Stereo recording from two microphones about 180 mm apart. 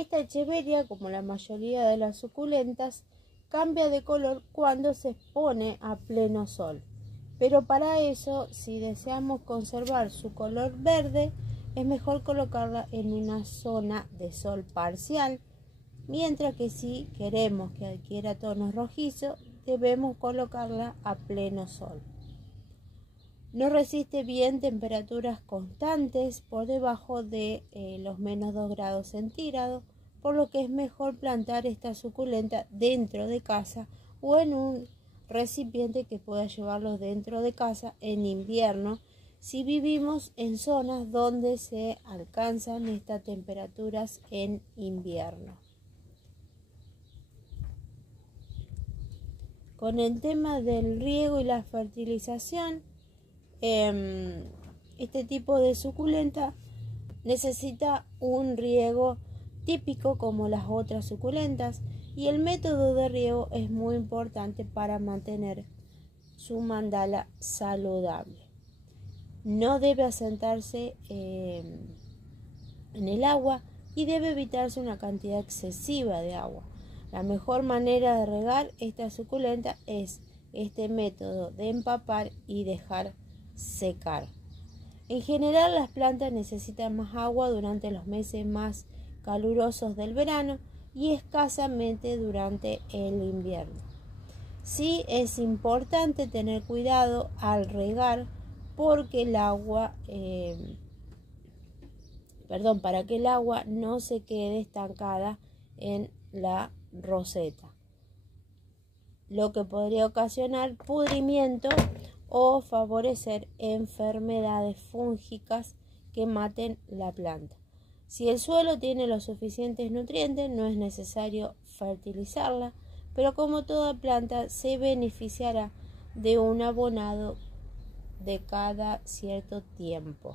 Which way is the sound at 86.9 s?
35° right (ahead or behind).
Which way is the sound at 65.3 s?
30° right (ahead or behind).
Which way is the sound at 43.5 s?
35° right (ahead or behind).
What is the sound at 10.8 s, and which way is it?
A woman's voice, 35° right (ahead or behind).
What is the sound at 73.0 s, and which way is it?
A woman's voice, 35° right (ahead or behind).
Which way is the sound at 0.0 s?
25° right (ahead or behind).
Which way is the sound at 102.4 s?
35° right (ahead or behind).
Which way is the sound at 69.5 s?
35° right (ahead or behind).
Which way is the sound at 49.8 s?
30° right (ahead or behind).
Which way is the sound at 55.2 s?
30° right (ahead or behind).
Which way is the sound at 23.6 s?
35° right (ahead or behind).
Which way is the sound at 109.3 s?
35° right (ahead or behind).